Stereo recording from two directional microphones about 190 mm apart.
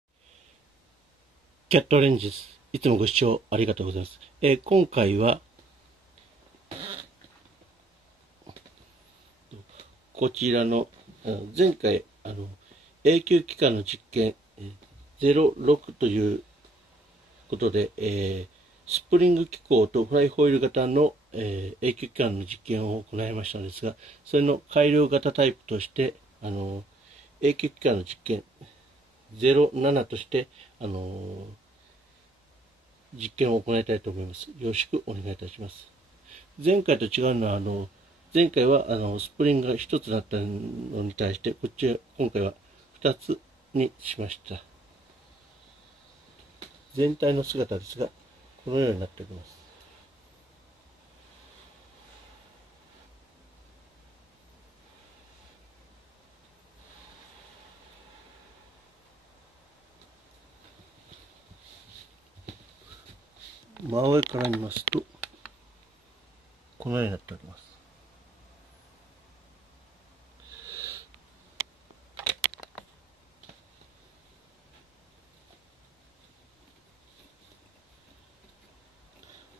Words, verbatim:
キャットオレンジです。いつもご視聴ありがとうございます。えー、今回は、こちらの、前回、あの、永久期間の実験、ゼロろくということで、えー、スプリング機構とフライホイール型の、えー、永久期間の実験を行いましたのですが、それの改良型タイプとして、あの、永久期間の実験、ゼロななとして、あの、実験を行いたいと思います。よろしくお願いいたします。前回と違うのは、あの、前回はあのスプリングがひとつだったのに対して、こっちは今回はふたつにしました。全体の姿ですが、このようになっております。真上から見ますと、このようになっております。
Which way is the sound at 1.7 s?
35° right (ahead or behind).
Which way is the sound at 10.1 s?
40° right (ahead or behind).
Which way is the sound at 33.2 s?
40° right (ahead or behind).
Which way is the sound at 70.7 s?
15° right (ahead or behind).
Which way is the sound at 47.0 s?
20° right (ahead or behind).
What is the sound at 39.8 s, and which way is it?
Speech, 35° right (ahead or behind).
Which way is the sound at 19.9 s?
40° right (ahead or behind).